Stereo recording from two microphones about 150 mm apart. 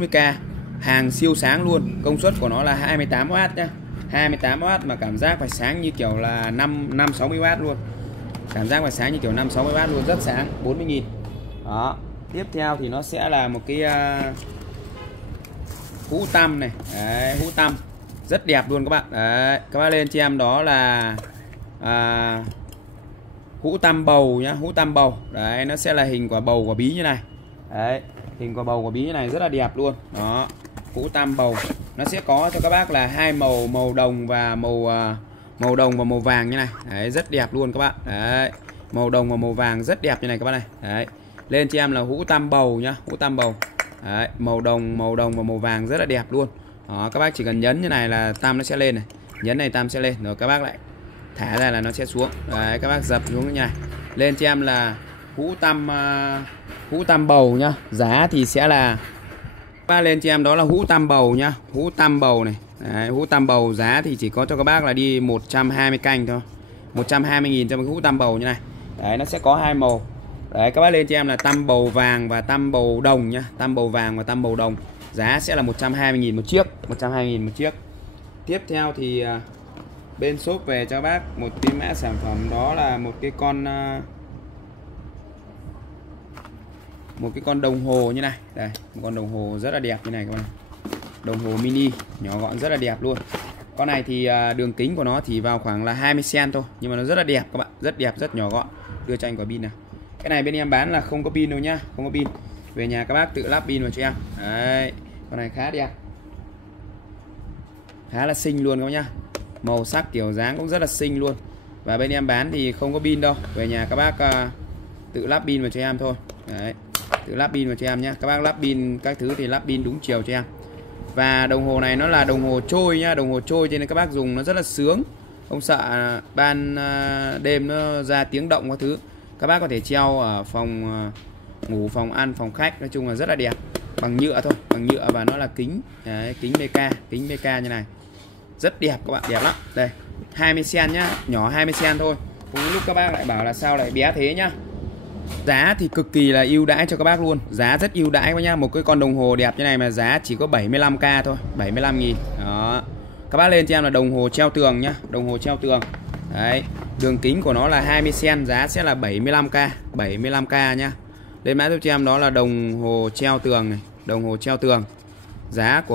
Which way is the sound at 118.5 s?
70° left (ahead or behind).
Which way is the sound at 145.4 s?
70° left (ahead or behind).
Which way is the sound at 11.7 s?
30° left (ahead or behind).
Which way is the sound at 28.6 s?
25° left (ahead or behind).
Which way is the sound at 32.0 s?
60° left (ahead or behind).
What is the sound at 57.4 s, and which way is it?
Speech, 35° left (ahead or behind).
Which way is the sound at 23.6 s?
60° left (ahead or behind).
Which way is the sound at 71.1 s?
75° left (ahead or behind).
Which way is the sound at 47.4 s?
70° left (ahead or behind).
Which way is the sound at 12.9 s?
45° left (ahead or behind).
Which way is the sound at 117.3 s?
70° left (ahead or behind).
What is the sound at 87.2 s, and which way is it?
Speech, 75° left (ahead or behind).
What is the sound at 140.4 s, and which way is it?
Speech, 70° left (ahead or behind).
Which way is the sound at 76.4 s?
35° left (ahead or behind).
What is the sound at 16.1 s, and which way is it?
Speech, 70° left (ahead or behind).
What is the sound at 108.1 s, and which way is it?
Speech, 60° left (ahead or behind).